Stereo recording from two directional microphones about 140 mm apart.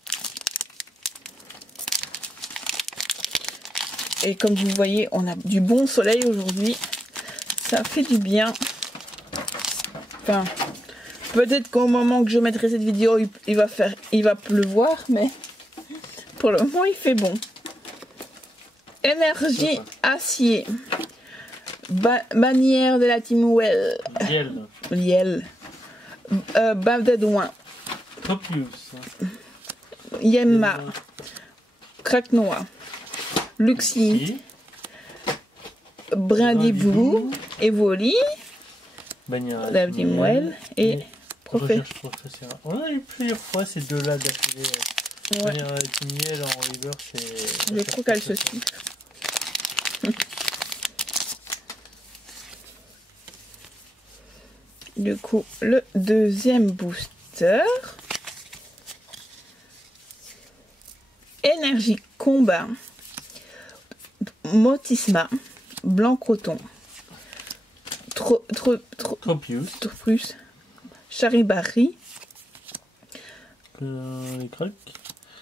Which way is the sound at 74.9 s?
15° right (ahead or behind).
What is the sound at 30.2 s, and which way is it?
Speech, 5° left (ahead or behind).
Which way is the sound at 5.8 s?
Centre (ahead or behind).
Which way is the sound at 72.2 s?
15° right (ahead or behind).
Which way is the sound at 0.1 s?
5° left (ahead or behind).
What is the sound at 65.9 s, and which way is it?
Speech, 5° left (ahead or behind).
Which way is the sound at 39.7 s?
10° left (ahead or behind).